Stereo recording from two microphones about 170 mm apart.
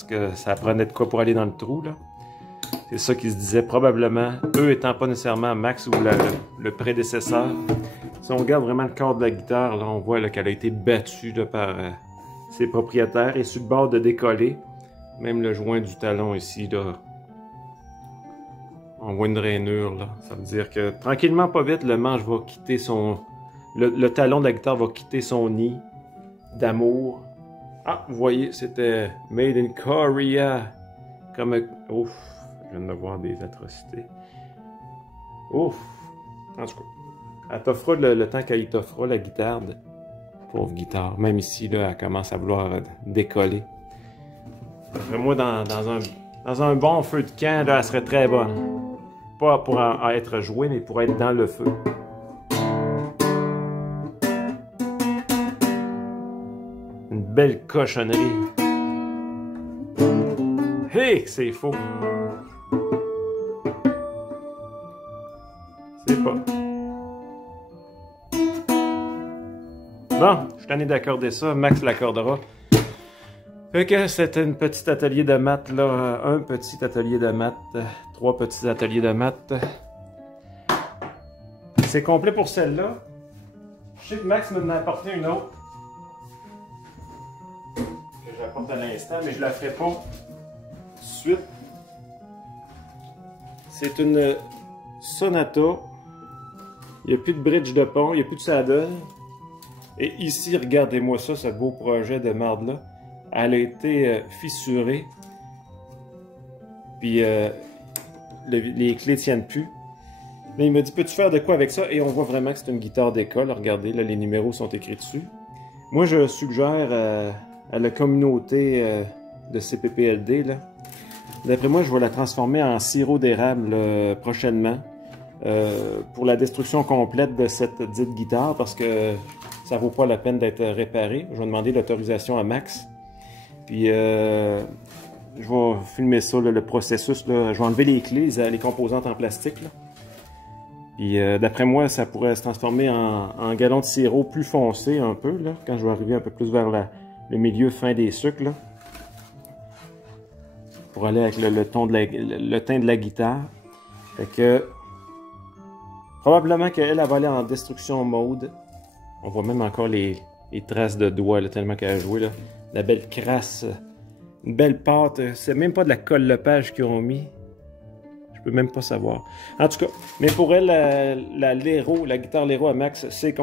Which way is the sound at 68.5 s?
20° left (ahead or behind).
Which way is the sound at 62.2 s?
20° left (ahead or behind).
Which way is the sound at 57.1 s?
10° left (ahead or behind).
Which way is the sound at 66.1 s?
15° left (ahead or behind).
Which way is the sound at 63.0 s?
Centre (ahead or behind).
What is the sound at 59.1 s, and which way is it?
Music, 10° left (ahead or behind).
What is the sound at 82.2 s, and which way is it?
Speech, 70° left (ahead or behind).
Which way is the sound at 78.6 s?
Centre (ahead or behind).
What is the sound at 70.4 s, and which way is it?
Speech, centre (ahead or behind).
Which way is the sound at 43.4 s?
25° left (ahead or behind).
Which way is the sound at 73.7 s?
Centre (ahead or behind).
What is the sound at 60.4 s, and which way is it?
Music, 5° right (ahead or behind).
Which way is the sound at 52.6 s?
25° left (ahead or behind).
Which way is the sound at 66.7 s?
20° left (ahead or behind).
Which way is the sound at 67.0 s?
Centre (ahead or behind).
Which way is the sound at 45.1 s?
Centre (ahead or behind).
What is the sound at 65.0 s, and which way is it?
Music, centre (ahead or behind).